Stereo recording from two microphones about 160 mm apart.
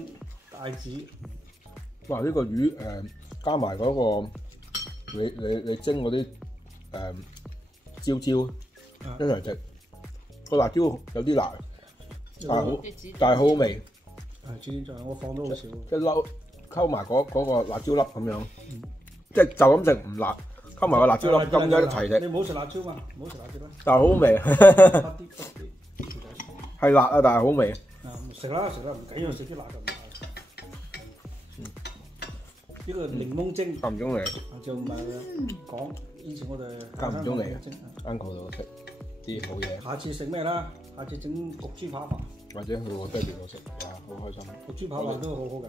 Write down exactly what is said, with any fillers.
帶子。哇！呢、這個魚誒、呃、加埋嗰、那個你你你蒸嗰啲誒椒椒一齊食，個辣椒有啲辣，但係好但係好好味。係豬點醬，我放咗好少。一撈溝埋嗰嗰個辣椒粒咁樣，嗯、即係就咁食唔辣，溝埋個辣椒粒咁樣一齊食。你唔好食辣椒嘛，唔好食辣椒啦。但係好好味。不啲不啲，係辣啊！但係好味。食啦食啦，唔緊要，食啲辣就唔辣。呢個檸檬蒸，間唔中嚟，就唔係講以前我哋間唔中嚟嘅，uncle 度食啲好嘢。下次食咩啦？下次整焗豬扒飯，或者去我爹哋度食，啊，好開心。焗豬扒飯都好好嘅。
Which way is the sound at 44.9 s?
45° right (ahead or behind).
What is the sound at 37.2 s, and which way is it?
Speech, 25° left (ahead or behind).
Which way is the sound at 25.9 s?
60° left (ahead or behind).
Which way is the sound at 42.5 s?
25° left (ahead or behind).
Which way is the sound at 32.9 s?
40° right (ahead or behind).